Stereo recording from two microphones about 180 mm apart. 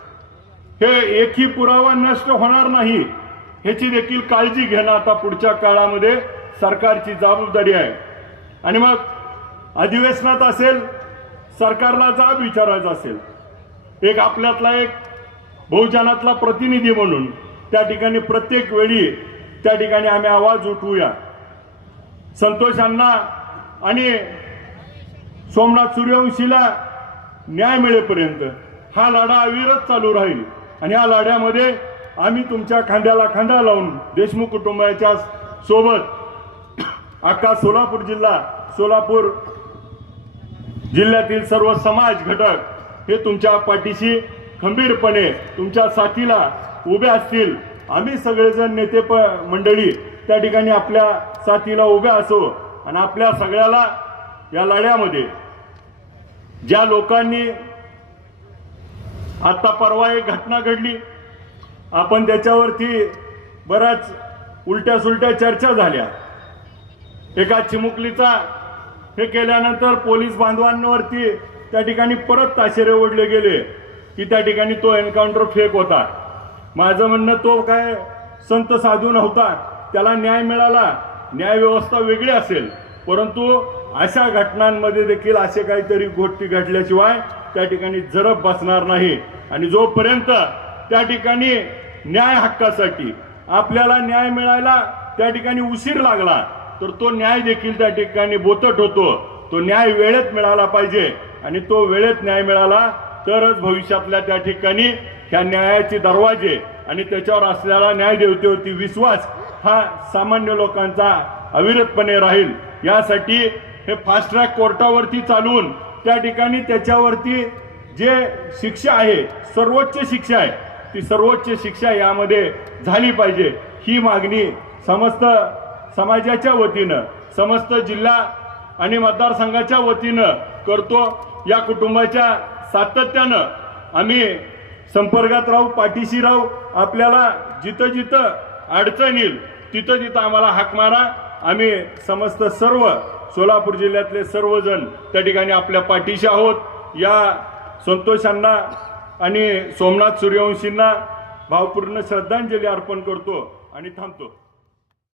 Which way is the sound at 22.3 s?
55° right (ahead or behind).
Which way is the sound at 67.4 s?
50° right (ahead or behind).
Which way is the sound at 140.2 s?
45° right (ahead or behind).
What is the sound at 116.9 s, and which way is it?
A man's voice, 45° right (ahead or behind).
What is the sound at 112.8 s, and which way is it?
A man's voice, 40° right (ahead or behind).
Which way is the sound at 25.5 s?
55° right (ahead or behind).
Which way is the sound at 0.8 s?
55° right (ahead or behind).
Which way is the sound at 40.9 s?
50° right (ahead or behind).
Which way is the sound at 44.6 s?
50° right (ahead or behind).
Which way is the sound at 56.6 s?
55° right (ahead or behind).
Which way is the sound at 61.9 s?
50° right (ahead or behind).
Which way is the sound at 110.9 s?
55° right (ahead or behind).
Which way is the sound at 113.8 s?
55° right (ahead or behind).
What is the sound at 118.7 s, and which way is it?
A man's voice, 60° right (ahead or behind).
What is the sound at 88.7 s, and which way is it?
A man's voice, 50° right (ahead or behind).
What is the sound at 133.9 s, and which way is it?
A man's voice, 55° right (ahead or behind).